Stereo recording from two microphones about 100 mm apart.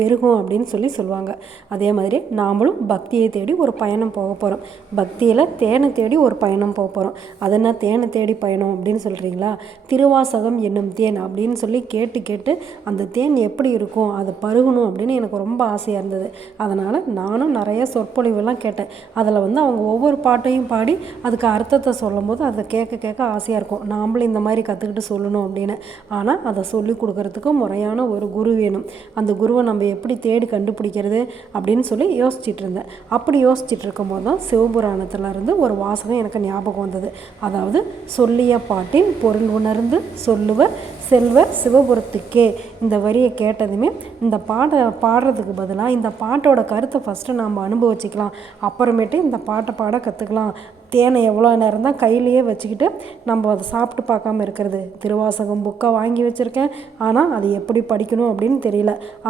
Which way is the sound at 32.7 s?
20° right (ahead or behind).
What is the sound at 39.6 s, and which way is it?
A woman's voice, 25° right (ahead or behind).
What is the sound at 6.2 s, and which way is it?
Speech, 30° right (ahead or behind).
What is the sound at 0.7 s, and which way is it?
A woman's voice, 20° right (ahead or behind).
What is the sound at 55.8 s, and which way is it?
A woman's voice, 20° right (ahead or behind).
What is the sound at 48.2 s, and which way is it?
A woman's voice, 15° right (ahead or behind).